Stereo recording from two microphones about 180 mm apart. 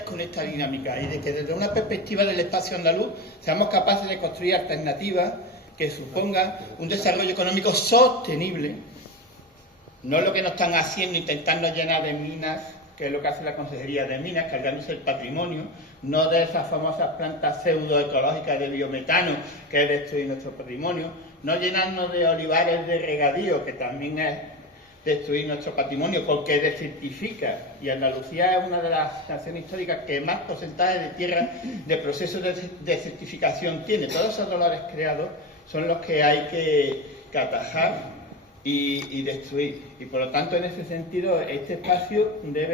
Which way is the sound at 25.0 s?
50° left (ahead or behind).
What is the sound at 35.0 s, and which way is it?
Speech, 55° left (ahead or behind).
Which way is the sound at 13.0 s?
50° left (ahead or behind).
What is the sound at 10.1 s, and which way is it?
A man's voice, 45° left (ahead or behind).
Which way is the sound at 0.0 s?
60° left (ahead or behind).